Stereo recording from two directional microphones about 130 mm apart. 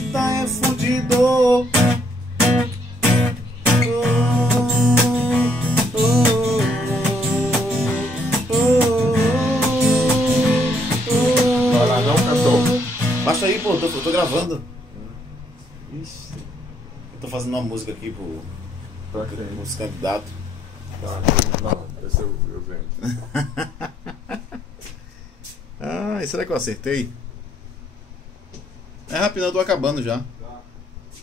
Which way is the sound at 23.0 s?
Centre (ahead or behind).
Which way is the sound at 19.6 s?
25° right (ahead or behind).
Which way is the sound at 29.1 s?
5° left (ahead or behind).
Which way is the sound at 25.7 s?
Centre (ahead or behind).